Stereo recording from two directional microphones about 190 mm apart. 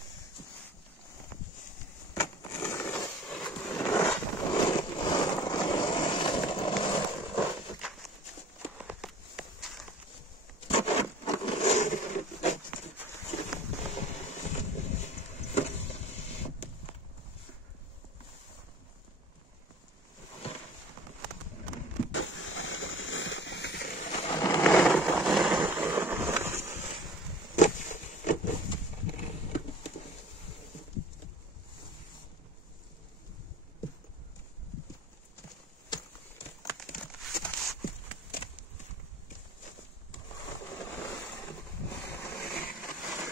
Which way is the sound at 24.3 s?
15° left (ahead or behind).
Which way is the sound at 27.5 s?
40° left (ahead or behind).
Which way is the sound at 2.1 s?
15° left (ahead or behind).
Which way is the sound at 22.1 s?
90° left.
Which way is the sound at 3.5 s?
20° left (ahead or behind).